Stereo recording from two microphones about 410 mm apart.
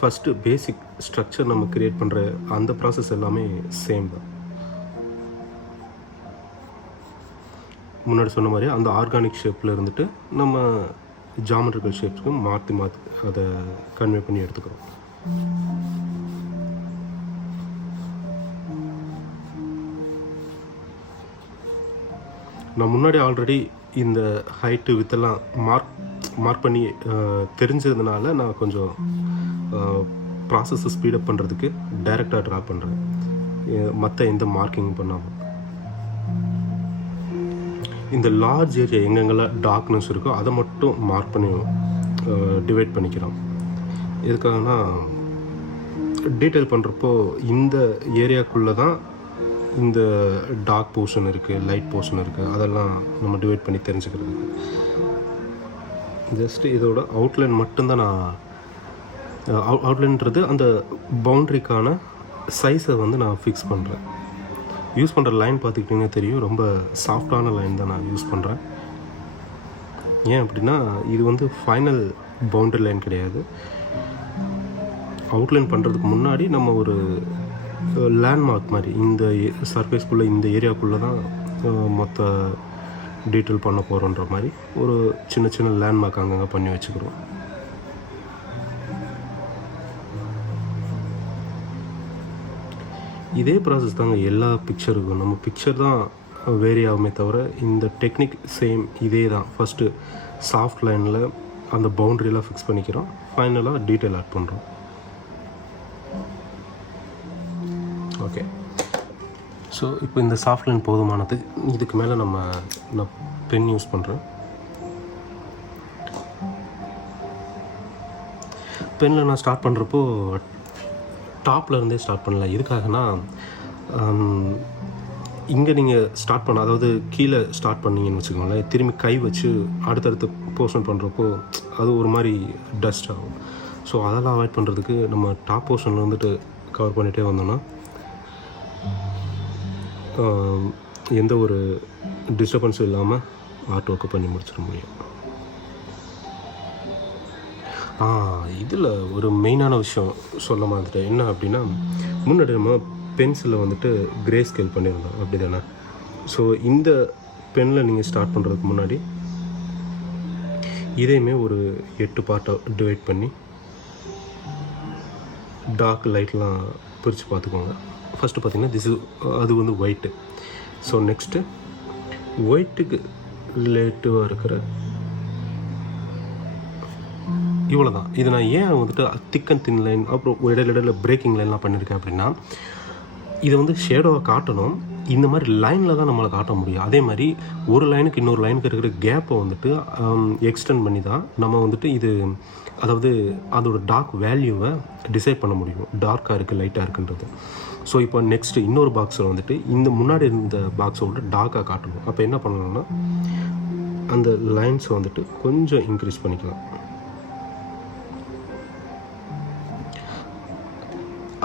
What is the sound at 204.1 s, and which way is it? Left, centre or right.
Speech, left.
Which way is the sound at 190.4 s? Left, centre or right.
Centre.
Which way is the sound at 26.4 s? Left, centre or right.
Centre.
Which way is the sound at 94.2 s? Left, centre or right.
Centre.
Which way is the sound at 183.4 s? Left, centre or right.
Left.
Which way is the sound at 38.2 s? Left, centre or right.
Centre.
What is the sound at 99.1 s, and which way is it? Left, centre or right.
Speech, centre.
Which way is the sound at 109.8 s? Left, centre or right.
Centre.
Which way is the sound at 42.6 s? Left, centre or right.
Centre.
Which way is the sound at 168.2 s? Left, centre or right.
Left.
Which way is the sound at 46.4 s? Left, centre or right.
Centre.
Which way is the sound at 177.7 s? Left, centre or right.
Centre.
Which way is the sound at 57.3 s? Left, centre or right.
Centre.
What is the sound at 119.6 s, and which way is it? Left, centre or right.
Speech, centre.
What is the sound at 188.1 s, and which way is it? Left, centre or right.
Speech, centre.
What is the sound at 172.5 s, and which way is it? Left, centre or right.
Speech, left.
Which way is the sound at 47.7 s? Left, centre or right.
Centre.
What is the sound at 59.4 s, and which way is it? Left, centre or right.
A man's voice, centre.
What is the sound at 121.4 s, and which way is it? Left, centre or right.
Speech, centre.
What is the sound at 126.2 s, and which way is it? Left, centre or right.
Speech, centre.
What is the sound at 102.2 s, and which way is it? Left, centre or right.
Speech, centre.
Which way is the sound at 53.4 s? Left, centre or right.
Centre.